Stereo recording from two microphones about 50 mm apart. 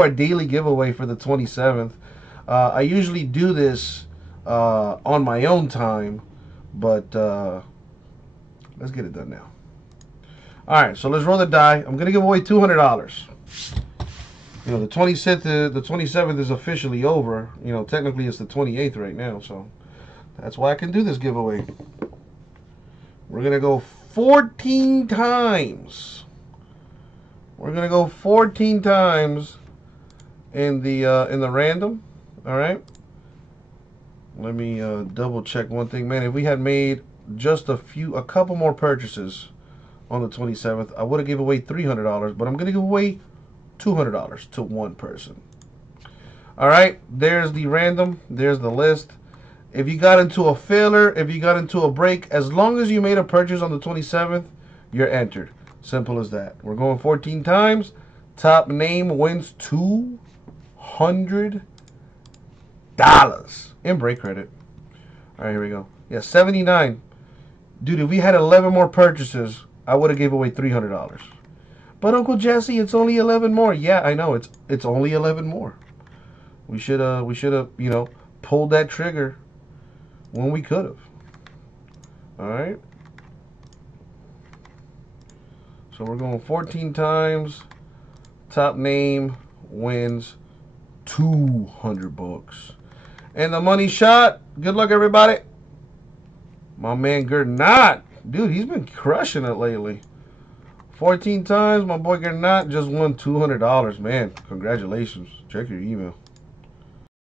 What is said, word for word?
our daily giveaway for the twenty-seventh. Uh, I usually do this uh, on my own time, but uh, let's get it done now. All right, so let's roll the die. I'm gonna give away two hundred dollars. You know, the twenty-seventh, the twenty-seventh is officially over. You know, technically it's the twenty-eighth right now, so that's why I can do this giveaway. We're gonna go fourteen times. We're gonna go fourteen times in the uh, in the random. All right. Let me uh, double check one thing, man. If we had made just a few, a couple more purchases on the twenty-seventh, I would have given away three hundred dollars. But I'm gonna give away two hundred dollars to one person. All right. There's the random. There's the list. If you got into a failure, if you got into a break, as long as you made a purchase on the twenty-seventh, you're entered. Simple as that. We're going fourteen times. Top name wins two hundred dollars in break credit. All right, here we go. Yeah, seventy-nine. Dude, if we had eleven more purchases, I would have gave away three hundred dollars. But Uncle Jesse, it's only eleven more. Yeah, I know. It's it's only eleven more. We should uh we should have, you know, pulled that trigger when we could have. All right. So we're going fourteen times. Top name wins two hundred bucks. And the money shot. Good luck, everybody. My man Gernot. Dude, he's been crushing it lately. fourteen times. My boy Gernot just won two hundred dollars. Man, congratulations. Check your email.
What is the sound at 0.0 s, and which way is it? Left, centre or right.
Speech, left.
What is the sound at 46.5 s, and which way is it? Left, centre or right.
Speech, left.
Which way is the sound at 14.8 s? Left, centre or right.
Centre.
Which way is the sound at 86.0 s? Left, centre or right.
Centre.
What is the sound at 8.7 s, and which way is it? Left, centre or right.
Speech, left.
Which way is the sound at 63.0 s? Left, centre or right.
Left.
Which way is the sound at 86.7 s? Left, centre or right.
Left.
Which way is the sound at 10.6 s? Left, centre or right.
Left.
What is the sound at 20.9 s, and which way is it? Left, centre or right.
Speech, centre.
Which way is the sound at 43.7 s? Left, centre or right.
Left.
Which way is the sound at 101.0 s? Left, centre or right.
Left.